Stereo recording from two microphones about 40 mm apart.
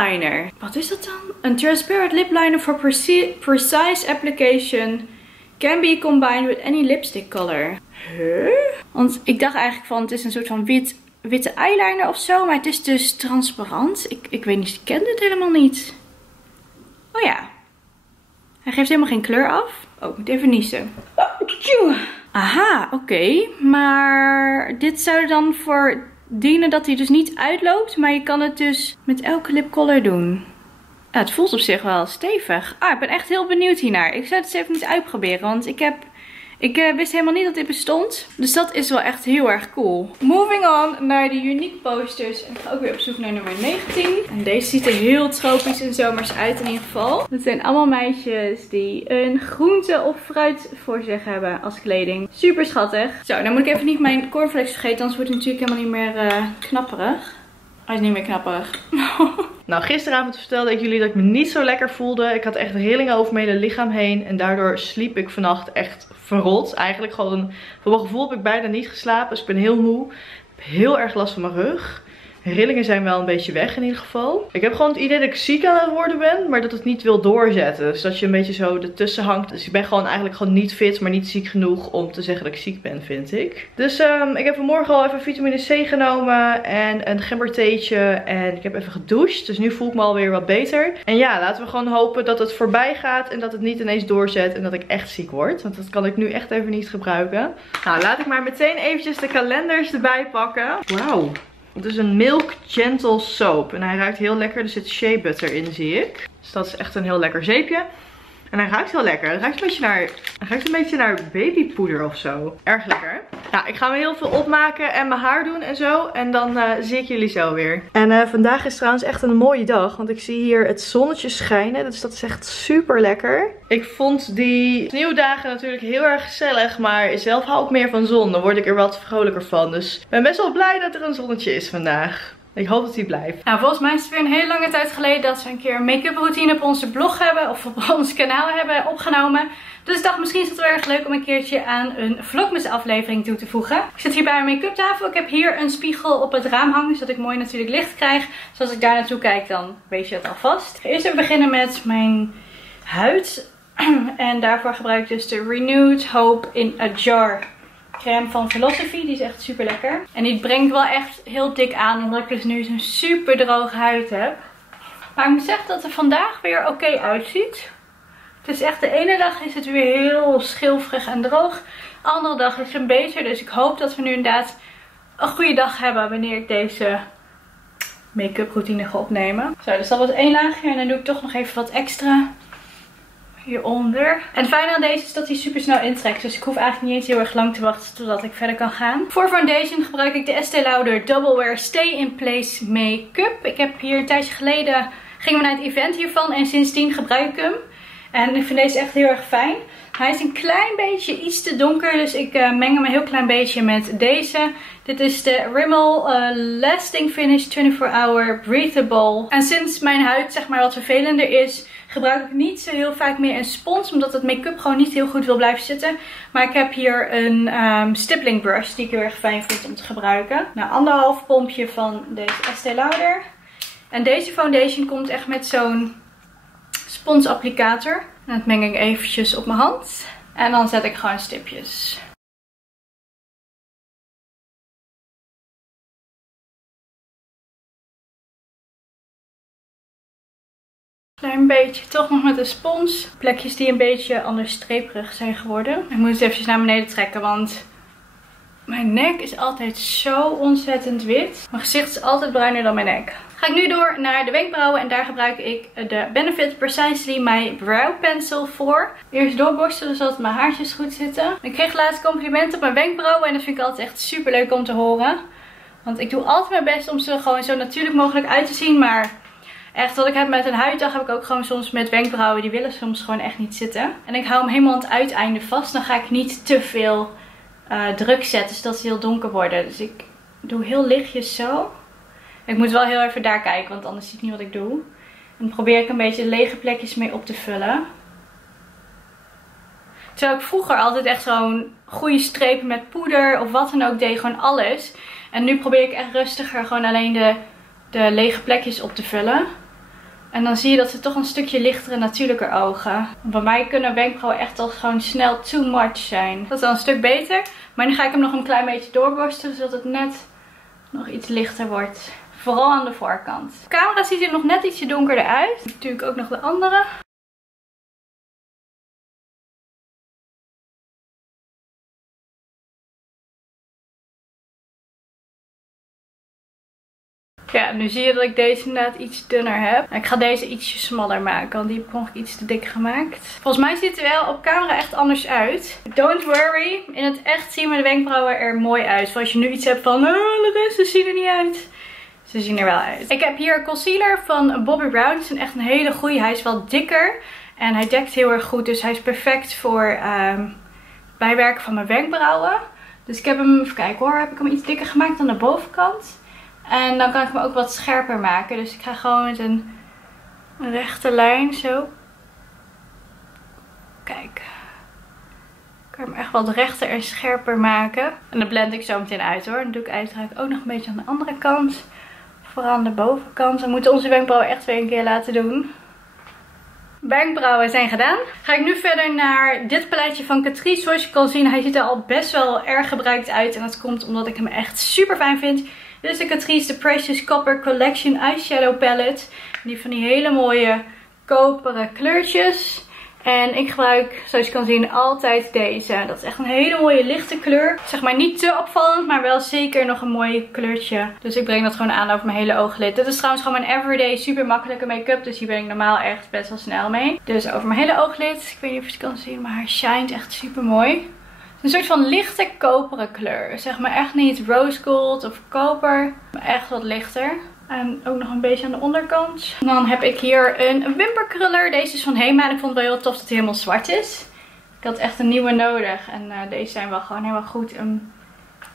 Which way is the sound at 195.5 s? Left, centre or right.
Left.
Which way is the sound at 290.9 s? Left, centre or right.
Centre.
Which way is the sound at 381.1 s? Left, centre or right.
Left.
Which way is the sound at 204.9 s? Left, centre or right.
Left.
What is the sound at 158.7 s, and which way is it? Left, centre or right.
A woman's voice, left.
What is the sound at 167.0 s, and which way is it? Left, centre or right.
Speech, centre.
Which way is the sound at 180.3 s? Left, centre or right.
Left.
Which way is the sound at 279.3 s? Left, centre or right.
Centre.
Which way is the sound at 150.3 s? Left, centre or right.
Left.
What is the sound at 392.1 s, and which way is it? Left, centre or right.
A woman's voice, left.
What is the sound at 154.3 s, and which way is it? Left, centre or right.
Speech, left.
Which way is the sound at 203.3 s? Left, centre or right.
Left.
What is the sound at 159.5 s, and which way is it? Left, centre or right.
Speech, left.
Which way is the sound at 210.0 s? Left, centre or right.
Centre.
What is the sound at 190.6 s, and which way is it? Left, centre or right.
A woman's voice, left.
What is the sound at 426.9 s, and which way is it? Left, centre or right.
A woman's voice, centre.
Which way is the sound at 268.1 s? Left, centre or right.
Left.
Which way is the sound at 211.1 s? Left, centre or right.
Centre.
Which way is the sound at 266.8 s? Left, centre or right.
Left.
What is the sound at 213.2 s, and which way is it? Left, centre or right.
A woman's voice, left.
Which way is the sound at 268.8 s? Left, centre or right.
Left.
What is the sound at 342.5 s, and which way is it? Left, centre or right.
A woman's voice, centre.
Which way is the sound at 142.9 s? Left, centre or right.
Left.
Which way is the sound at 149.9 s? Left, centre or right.
Left.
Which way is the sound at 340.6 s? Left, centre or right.
Left.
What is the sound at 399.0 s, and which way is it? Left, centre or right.
A woman's voice, centre.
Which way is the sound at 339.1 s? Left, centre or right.
Left.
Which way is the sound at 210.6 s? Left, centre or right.
Left.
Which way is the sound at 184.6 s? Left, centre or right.
Left.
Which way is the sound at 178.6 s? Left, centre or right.
Centre.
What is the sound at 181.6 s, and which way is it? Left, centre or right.
Speech, left.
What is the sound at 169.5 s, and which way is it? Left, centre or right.
Speech, centre.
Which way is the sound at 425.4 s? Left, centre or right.
Centre.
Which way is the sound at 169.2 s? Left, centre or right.
Left.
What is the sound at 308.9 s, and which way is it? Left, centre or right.
Speech, centre.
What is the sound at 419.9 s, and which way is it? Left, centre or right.
A woman's voice, left.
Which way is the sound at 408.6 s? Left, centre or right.
Centre.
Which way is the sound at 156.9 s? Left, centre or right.
Left.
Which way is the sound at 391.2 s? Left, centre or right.
Left.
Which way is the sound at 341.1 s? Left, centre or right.
Left.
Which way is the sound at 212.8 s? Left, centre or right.
Left.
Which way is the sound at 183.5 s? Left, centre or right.
Centre.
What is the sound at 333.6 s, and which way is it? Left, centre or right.
A woman's voice, centre.